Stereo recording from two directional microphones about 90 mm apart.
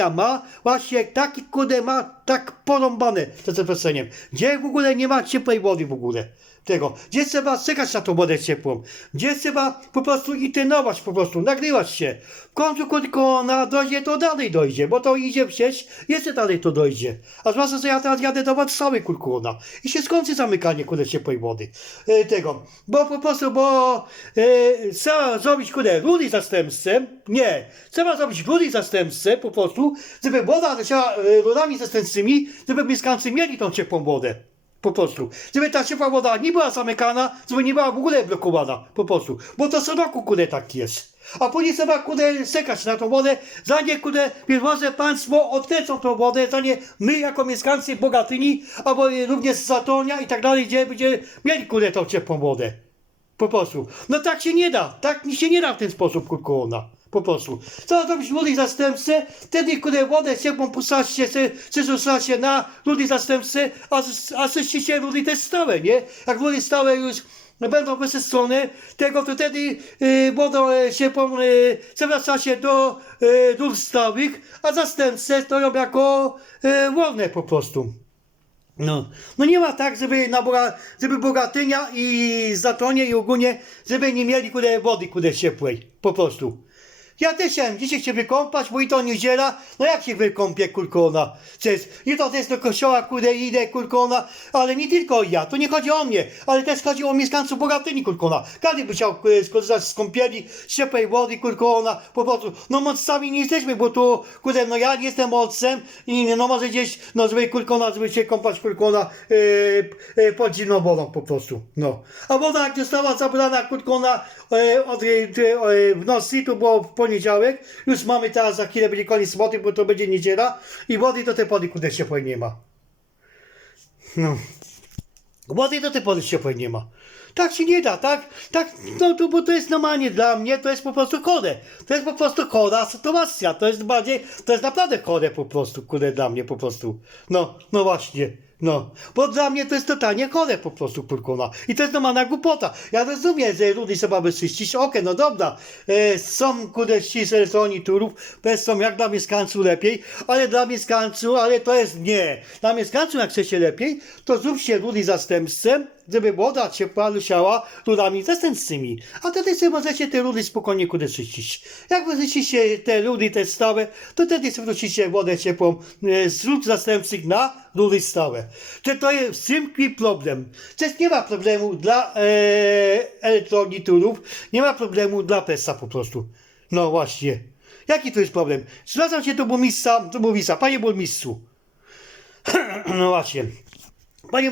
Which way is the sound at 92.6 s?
5° left (ahead or behind).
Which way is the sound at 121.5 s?
50° left (ahead or behind).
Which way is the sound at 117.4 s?
45° left (ahead or behind).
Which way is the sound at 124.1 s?
25° left (ahead or behind).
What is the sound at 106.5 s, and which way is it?
A man's voice, 15° left (ahead or behind).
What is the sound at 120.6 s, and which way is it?
Speech, 40° left (ahead or behind).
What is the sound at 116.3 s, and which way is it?
Speech, 35° left (ahead or behind).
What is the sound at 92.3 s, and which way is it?
Speech, 10° right (ahead or behind).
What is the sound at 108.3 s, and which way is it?
Speech, 40° left (ahead or behind).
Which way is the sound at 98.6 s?
10° right (ahead or behind).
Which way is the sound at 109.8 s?
25° left (ahead or behind).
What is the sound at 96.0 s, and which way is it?
A man's voice, 15° left (ahead or behind).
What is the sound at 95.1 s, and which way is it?
Speech, centre (ahead or behind).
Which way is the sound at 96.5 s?
10° right (ahead or behind).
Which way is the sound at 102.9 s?
15° left (ahead or behind).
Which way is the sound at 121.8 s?
25° left (ahead or behind).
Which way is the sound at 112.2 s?
75° left (ahead or behind).